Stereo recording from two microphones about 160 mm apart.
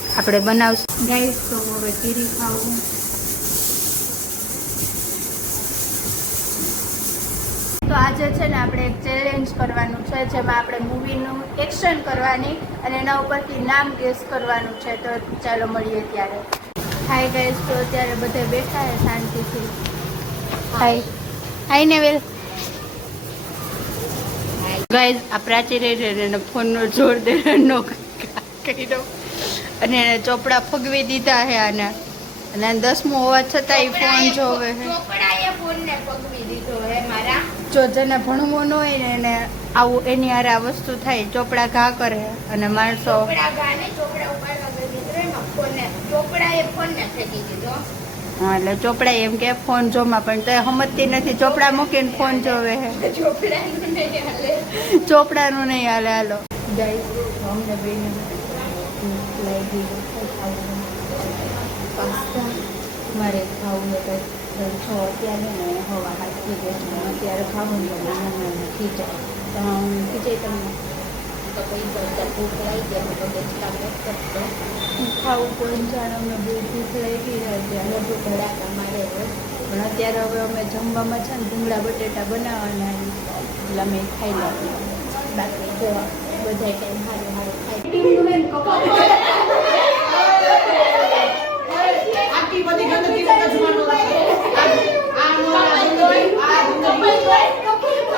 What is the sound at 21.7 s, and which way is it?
A woman's voice, centre (ahead or behind).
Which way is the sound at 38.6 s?
25° right (ahead or behind).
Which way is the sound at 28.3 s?
Centre (ahead or behind).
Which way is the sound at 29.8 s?
5° left (ahead or behind).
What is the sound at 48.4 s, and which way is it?
A woman's voice, 5° right (ahead or behind).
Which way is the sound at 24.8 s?
5° right (ahead or behind).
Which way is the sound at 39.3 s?
10° right (ahead or behind).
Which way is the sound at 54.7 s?
10° right (ahead or behind).